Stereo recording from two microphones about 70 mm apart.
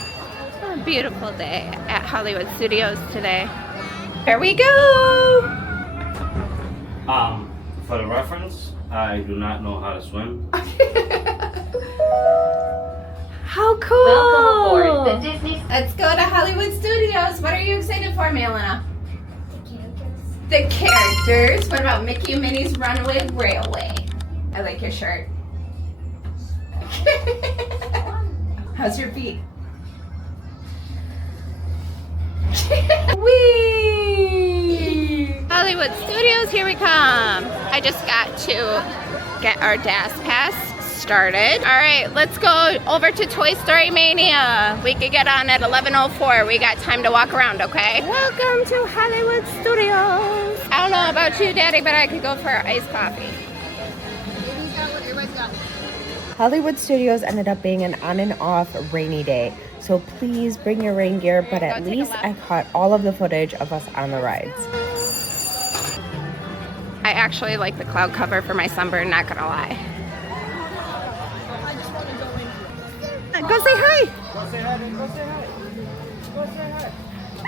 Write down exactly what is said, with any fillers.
A beautiful day at Hollywood Studios today. Here we go! Um, for the reference, I do not know how to swim. How cool! Welcome aboard the Disney. Let's go to Hollywood Studios. What are you excited for, Melina? The characters. The characters. What about Mickey and Minnie's Runaway Railway? I like your shirt. How's your feet? Whee! Hollywood Studios, here we come. I just got to get our DAS pass started. All right, let's go over to Toy Story Mania. We could get on at eleven oh four. We got time to walk around, okay? Welcome to Hollywood Studios. I don't know about you, Daddy, but I could go for iced coffee. Hollywood Studios ended up being an on and off rainy day, so please bring your rain gear, but at least I caught all of the footage of us on the rides. I actually like the cloud cover for my sunburn, not gonna lie. Go say hi! Go say hi, go say hi! Go say hi!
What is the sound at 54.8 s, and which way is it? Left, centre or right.
Music, right.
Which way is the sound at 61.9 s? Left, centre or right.
Left.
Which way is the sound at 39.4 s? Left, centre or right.
Centre.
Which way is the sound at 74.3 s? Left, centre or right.
Right.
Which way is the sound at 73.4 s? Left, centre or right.
Right.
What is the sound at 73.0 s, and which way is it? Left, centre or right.
Music, right.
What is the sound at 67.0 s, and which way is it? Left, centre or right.
Speech, centre.